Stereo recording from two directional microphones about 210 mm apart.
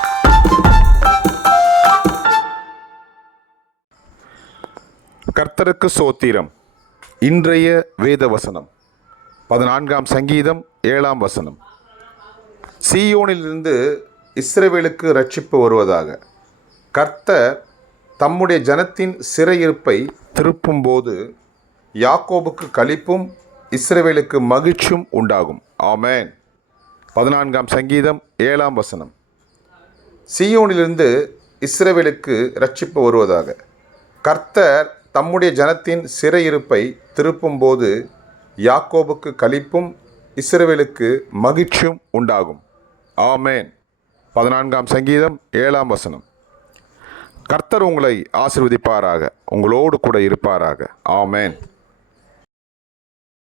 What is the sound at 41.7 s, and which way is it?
Speech, 50° right (ahead or behind).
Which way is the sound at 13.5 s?
Centre (ahead or behind).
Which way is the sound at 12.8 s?
50° right (ahead or behind).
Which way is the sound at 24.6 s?
45° right (ahead or behind).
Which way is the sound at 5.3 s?
55° right (ahead or behind).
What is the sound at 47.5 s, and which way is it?
Speech, 50° right (ahead or behind).